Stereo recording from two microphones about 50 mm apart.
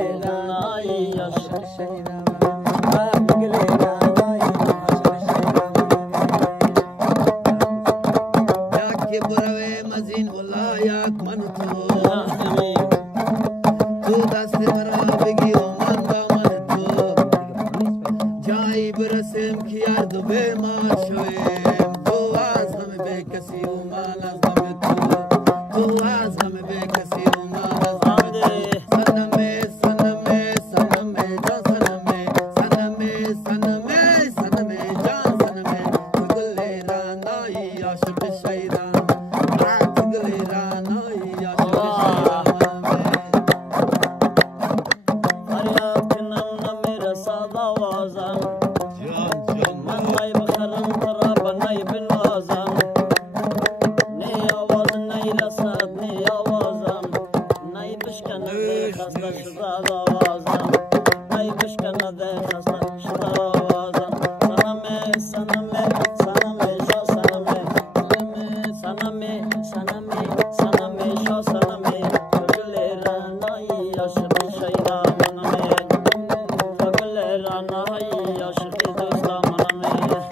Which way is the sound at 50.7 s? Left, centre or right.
Right.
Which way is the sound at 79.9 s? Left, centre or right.
Centre.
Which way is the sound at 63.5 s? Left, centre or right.
Right.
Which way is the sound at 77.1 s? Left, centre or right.
Left.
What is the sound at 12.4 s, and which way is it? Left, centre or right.
Music, centre.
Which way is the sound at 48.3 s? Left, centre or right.
Centre.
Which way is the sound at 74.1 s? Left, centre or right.
Centre.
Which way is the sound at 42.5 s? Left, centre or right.
Right.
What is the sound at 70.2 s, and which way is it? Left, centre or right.
Music, centre.